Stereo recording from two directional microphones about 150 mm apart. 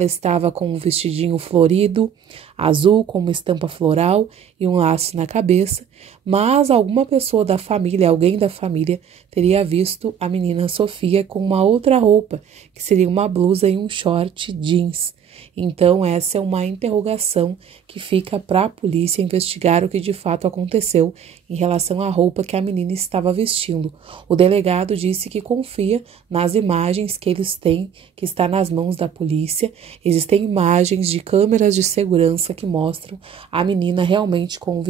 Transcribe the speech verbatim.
estava com um vestidinho florido, azul com uma estampa floral e um laço na cabeça, mas alguma pessoa da família, alguém da família, teria visto a menina Sofia com uma outra roupa, que seria uma blusa e um short jeans. Então, essa é uma interrogação que fica para a polícia investigar o que de fato aconteceu em relação à roupa que a menina estava vestindo. O delegado disse que confia nas imagens que eles têm, que está nas mãos da polícia. Existem imagens de câmeras de segurança que mostram a menina realmente com o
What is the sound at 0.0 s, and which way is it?
Speech, 45° right (ahead or behind).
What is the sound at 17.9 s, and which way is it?
Speech, 35° right (ahead or behind).